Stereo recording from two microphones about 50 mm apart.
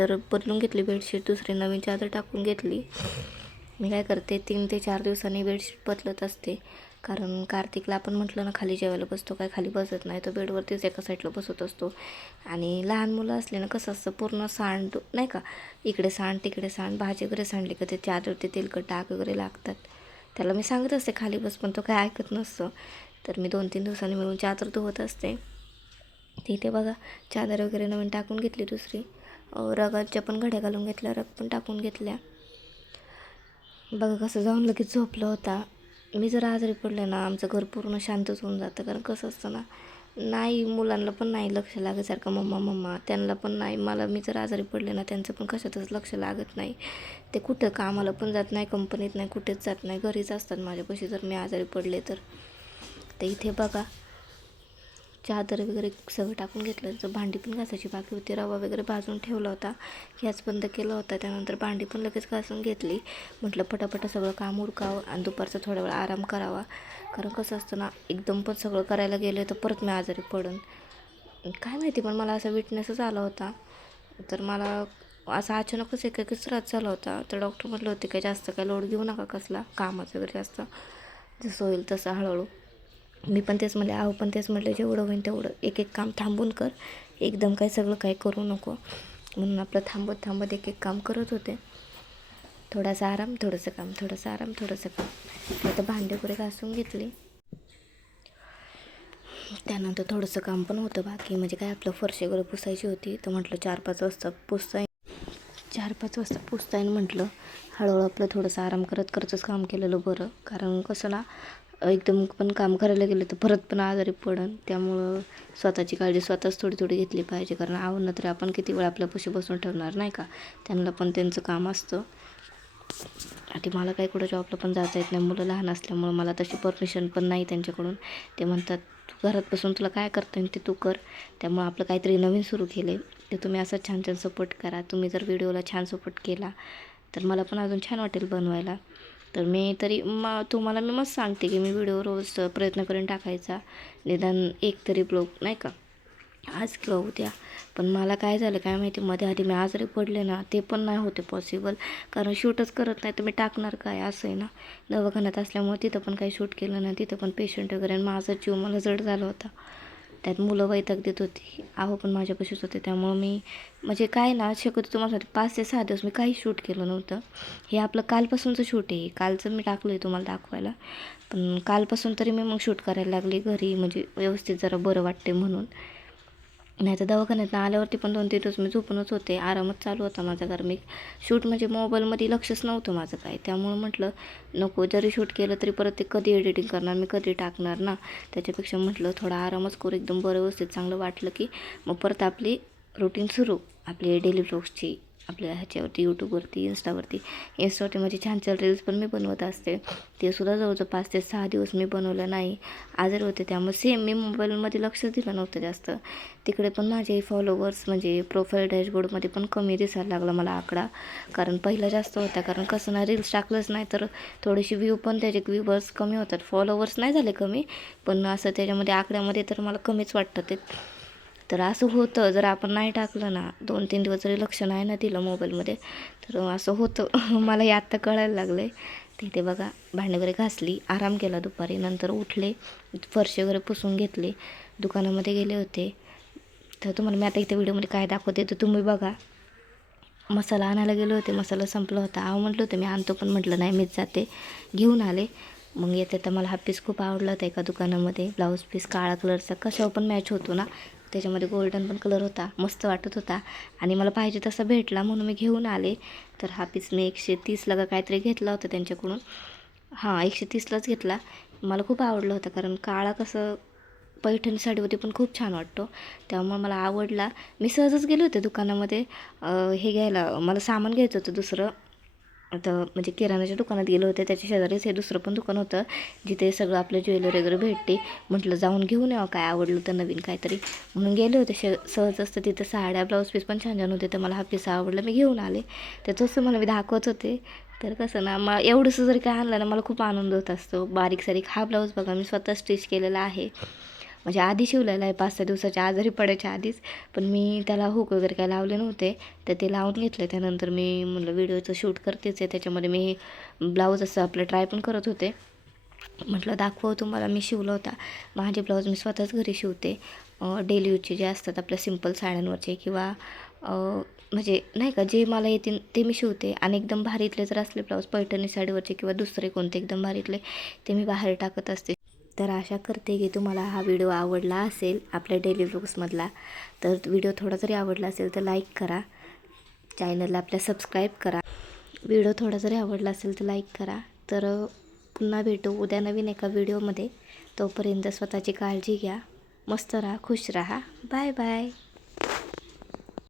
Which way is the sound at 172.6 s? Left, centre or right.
Centre.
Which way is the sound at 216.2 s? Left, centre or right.
Right.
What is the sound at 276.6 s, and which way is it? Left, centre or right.
Speech, centre.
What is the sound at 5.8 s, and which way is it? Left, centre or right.
Speech, right.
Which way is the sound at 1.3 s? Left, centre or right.
Left.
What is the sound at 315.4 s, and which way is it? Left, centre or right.
Speech, centre.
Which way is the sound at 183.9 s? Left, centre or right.
Right.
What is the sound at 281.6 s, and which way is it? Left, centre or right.
Speech, centre.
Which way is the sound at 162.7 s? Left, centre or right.
Centre.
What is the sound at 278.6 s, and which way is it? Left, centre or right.
Speech, centre.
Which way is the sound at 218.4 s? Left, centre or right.
Centre.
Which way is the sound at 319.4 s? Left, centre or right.
Centre.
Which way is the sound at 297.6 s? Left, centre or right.
Centre.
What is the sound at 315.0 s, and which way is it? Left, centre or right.
Speech, right.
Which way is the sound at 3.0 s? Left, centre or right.
Right.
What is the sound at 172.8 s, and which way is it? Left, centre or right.
A woman's voice, centre.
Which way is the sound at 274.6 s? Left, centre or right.
Right.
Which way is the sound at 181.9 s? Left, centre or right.
Centre.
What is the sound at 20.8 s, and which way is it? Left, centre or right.
A woman's voice, centre.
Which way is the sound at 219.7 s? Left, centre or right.
Centre.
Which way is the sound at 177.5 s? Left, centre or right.
Centre.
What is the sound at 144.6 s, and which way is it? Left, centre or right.
Speech, centre.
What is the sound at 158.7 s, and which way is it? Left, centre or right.
A woman's voice, centre.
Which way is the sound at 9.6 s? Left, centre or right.
Right.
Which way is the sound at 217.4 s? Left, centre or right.
Centre.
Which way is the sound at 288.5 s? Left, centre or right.
Centre.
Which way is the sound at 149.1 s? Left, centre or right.
Right.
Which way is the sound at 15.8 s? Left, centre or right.
Right.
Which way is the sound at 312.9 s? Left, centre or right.
Centre.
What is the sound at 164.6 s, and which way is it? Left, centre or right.
Speech, centre.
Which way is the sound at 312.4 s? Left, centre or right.
Right.